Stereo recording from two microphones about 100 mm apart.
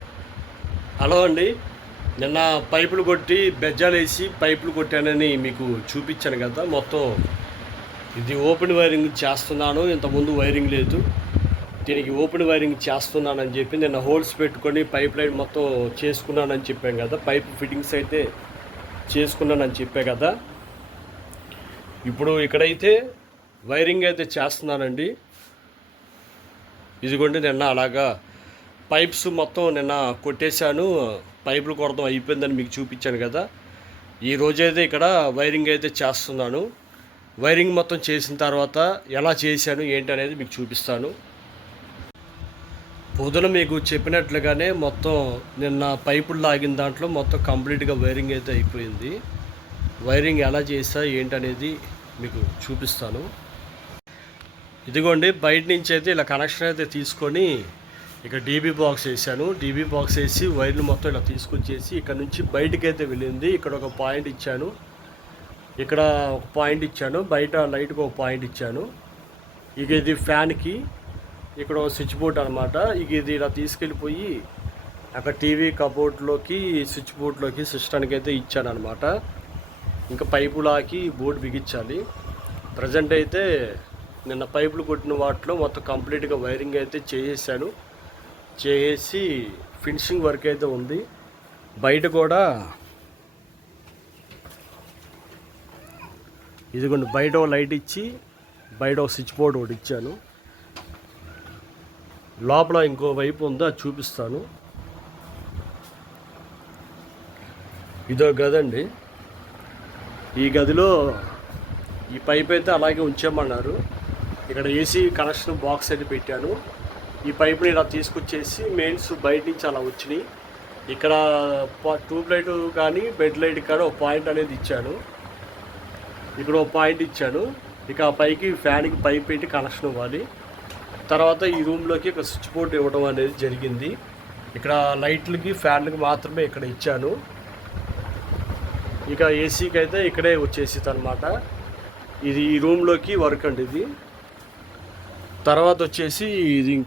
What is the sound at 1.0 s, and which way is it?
Speech, 10° left (ahead or behind).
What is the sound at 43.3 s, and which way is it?
A man's voice, 20° left (ahead or behind).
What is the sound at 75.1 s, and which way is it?
Speech, 30° left (ahead or behind).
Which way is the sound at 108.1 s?
15° left (ahead or behind).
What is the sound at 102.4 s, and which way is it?
A man's voice, centre (ahead or behind).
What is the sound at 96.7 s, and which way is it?
Speech, 25° left (ahead or behind).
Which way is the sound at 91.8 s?
15° left (ahead or behind).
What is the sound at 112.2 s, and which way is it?
Speech, 20° left (ahead or behind).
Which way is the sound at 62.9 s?
Centre (ahead or behind).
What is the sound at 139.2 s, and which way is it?
Speech, 5° left (ahead or behind).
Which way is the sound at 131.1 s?
5° left (ahead or behind).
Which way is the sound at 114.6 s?
15° left (ahead or behind).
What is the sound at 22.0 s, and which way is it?
Speech, 10° left (ahead or behind).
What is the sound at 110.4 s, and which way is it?
Speech, 25° left (ahead or behind).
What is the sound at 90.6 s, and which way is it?
Speech, 30° left (ahead or behind).